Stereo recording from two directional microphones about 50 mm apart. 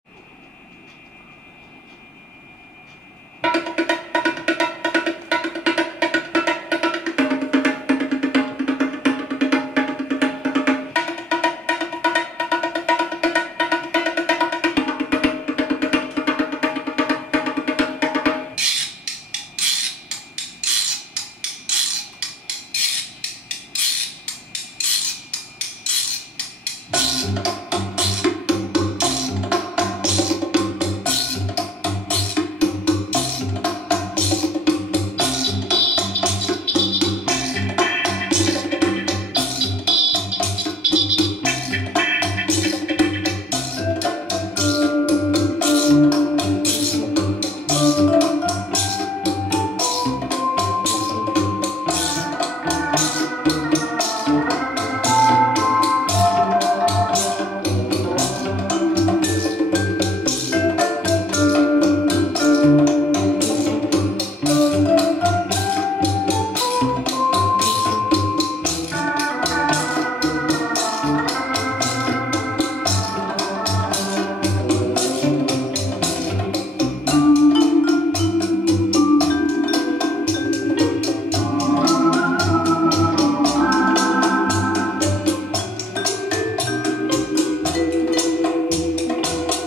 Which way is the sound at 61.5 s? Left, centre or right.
Left.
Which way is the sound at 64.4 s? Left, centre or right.
Left.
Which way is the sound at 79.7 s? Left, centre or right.
Left.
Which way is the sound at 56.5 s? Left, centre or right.
Left.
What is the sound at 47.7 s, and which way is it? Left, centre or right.
Music, left.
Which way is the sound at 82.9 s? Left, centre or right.
Left.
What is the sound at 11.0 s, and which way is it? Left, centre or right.
Music, left.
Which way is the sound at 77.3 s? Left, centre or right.
Left.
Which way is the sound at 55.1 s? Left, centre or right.
Centre.